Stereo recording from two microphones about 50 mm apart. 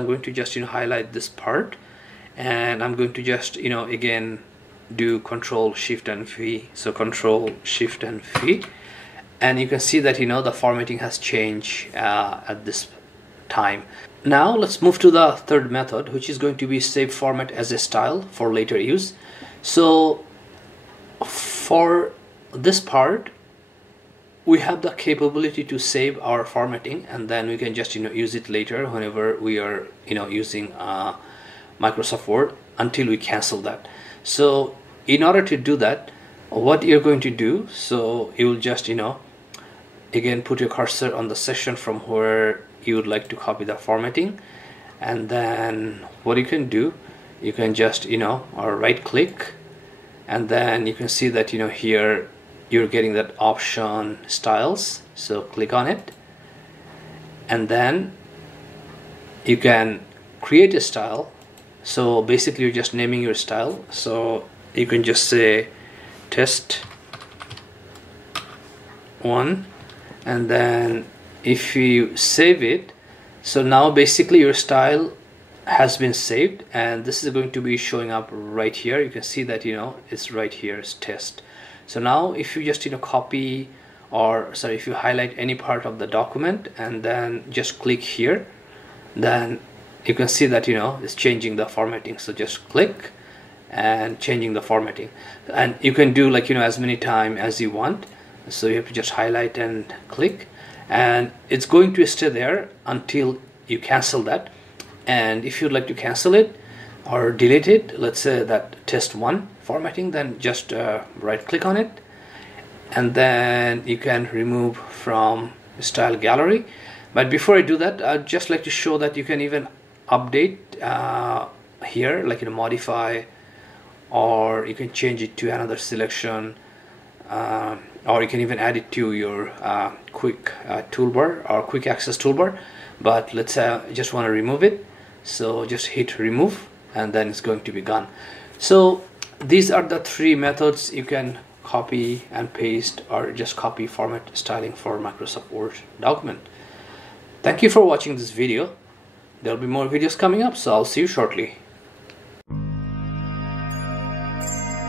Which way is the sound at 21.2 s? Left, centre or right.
Centre.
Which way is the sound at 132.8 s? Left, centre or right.
Centre.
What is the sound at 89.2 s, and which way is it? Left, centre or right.
Speech, centre.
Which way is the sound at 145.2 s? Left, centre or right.
Left.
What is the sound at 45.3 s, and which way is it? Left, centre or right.
Speech, centre.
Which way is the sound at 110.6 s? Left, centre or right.
Centre.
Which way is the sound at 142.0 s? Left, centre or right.
Left.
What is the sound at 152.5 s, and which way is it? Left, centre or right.
Music, centre.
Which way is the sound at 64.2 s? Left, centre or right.
Centre.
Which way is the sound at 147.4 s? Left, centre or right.
Centre.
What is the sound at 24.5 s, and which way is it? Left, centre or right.
Speech, centre.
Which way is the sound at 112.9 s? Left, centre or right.
Centre.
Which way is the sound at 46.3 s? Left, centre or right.
Left.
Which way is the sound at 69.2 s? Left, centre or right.
Centre.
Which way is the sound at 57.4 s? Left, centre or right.
Centre.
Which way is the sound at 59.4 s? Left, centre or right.
Centre.